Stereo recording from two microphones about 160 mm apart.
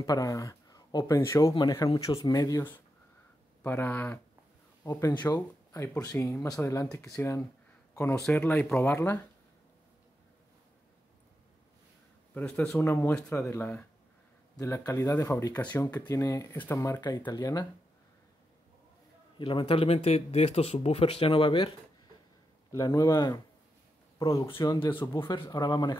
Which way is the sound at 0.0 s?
20° left (ahead or behind).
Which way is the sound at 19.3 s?
30° left (ahead or behind).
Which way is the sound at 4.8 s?
25° left (ahead or behind).